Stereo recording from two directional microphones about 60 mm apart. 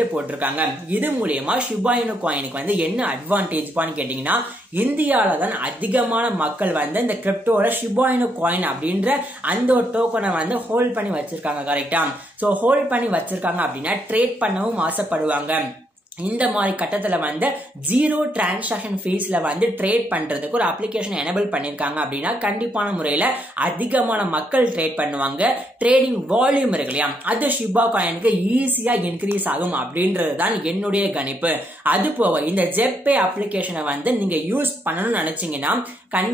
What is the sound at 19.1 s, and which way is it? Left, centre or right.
Speech, right.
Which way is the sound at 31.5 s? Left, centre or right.
Right.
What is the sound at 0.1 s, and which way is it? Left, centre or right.
Speech, right.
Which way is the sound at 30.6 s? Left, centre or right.
Centre.